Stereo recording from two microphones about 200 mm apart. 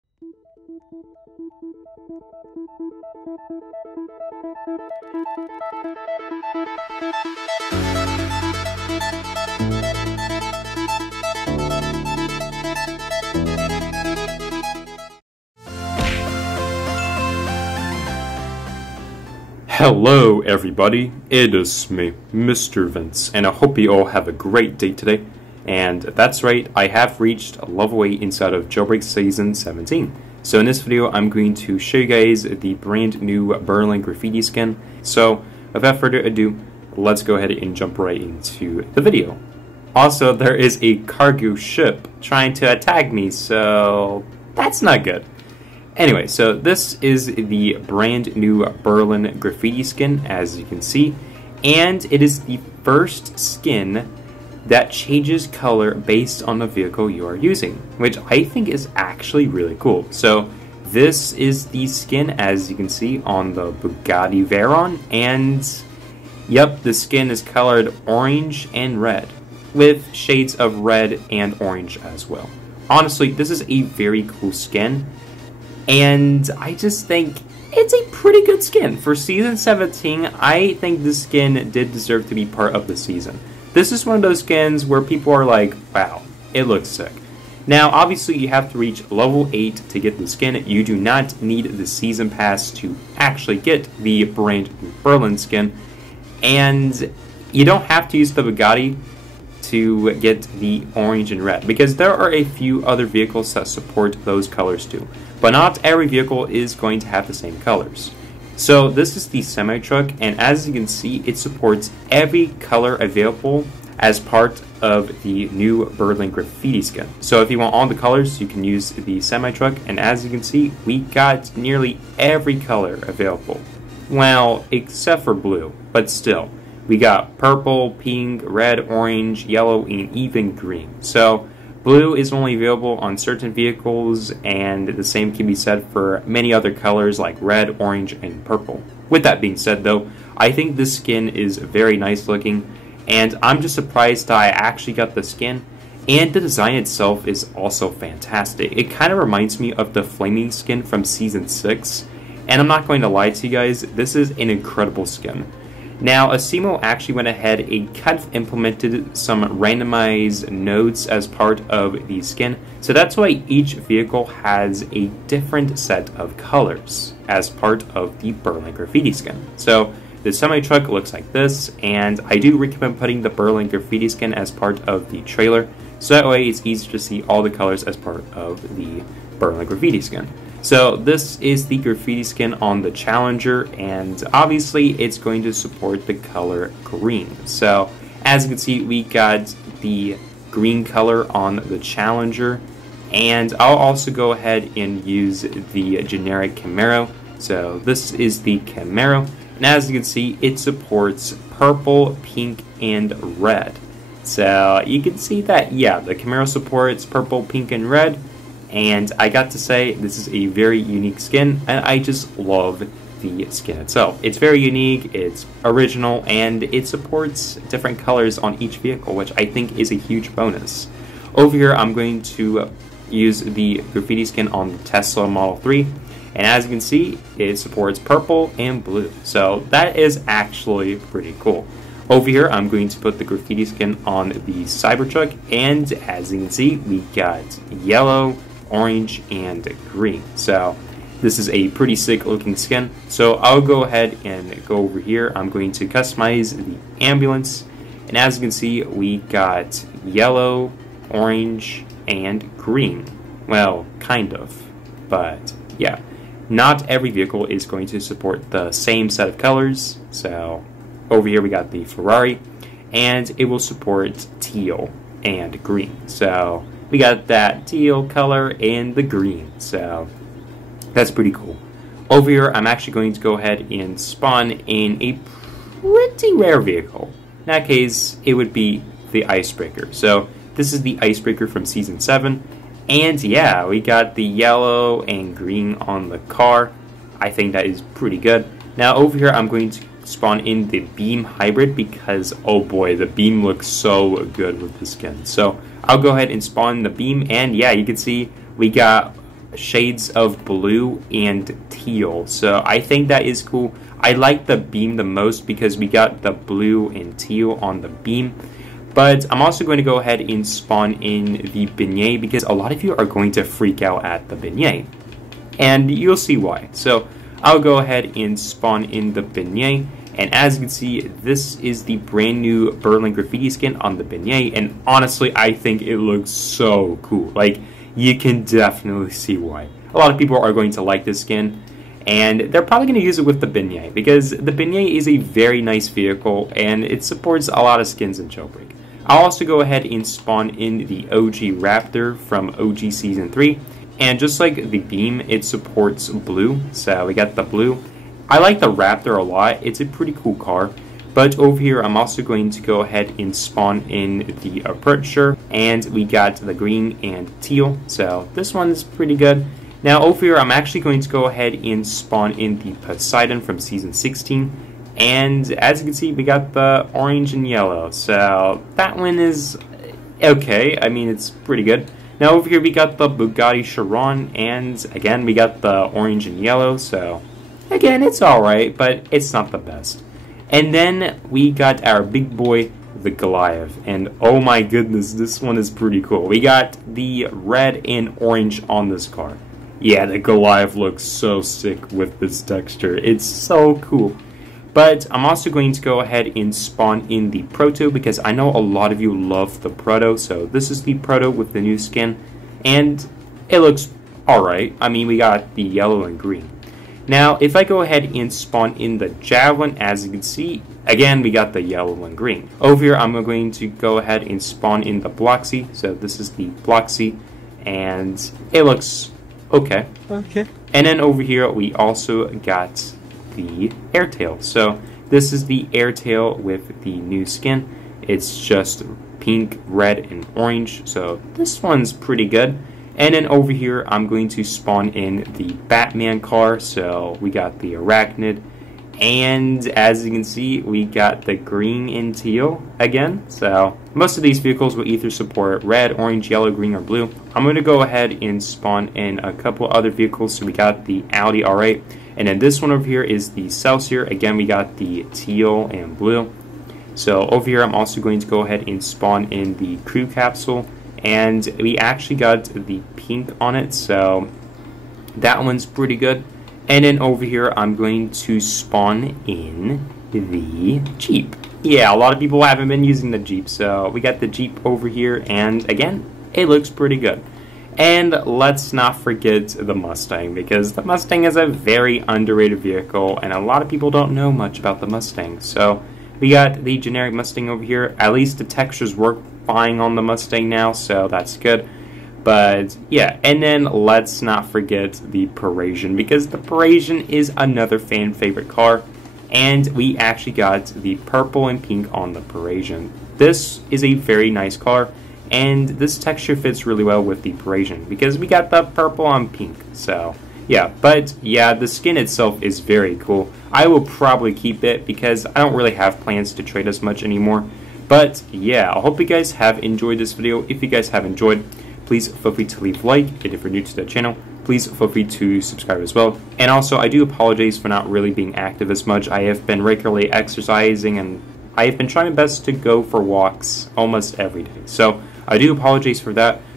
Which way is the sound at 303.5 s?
5° left (ahead or behind).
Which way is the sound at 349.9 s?
Centre (ahead or behind).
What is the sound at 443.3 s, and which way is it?
Speech, 5° left (ahead or behind).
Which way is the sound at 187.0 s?
5° left (ahead or behind).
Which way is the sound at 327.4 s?
5° left (ahead or behind).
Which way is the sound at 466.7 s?
5° left (ahead or behind).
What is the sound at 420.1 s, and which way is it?
Speech, centre (ahead or behind).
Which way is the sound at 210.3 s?
5° left (ahead or behind).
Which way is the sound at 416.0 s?
15° right (ahead or behind).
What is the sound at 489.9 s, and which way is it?
Speech, 5° left (ahead or behind).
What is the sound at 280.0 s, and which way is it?
Speech, 5° left (ahead or behind).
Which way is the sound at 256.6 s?
5° left (ahead or behind).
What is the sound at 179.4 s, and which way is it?
Speech, 5° left (ahead or behind).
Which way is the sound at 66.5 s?
5° left (ahead or behind).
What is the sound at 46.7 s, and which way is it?
Speech, centre (ahead or behind).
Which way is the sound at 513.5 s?
5° left (ahead or behind).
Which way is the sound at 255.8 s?
5° left (ahead or behind).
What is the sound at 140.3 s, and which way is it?
Speech, 5° left (ahead or behind).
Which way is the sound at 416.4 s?
5° left (ahead or behind).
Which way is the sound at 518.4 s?
5° left (ahead or behind).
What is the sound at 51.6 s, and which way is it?
Speech, 5° left (ahead or behind).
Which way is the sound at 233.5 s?
5° left (ahead or behind).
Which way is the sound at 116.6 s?
5° left (ahead or behind).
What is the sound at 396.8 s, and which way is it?
Speech, 5° left (ahead or behind).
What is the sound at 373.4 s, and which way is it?
A woman's voice, centre (ahead or behind).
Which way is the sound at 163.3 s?
5° left (ahead or behind).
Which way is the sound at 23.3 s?
5° left (ahead or behind).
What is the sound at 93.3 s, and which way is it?
Speech, 5° left (ahead or behind).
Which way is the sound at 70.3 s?
5° left (ahead or behind).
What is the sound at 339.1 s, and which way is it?
Speech, centre (ahead or behind).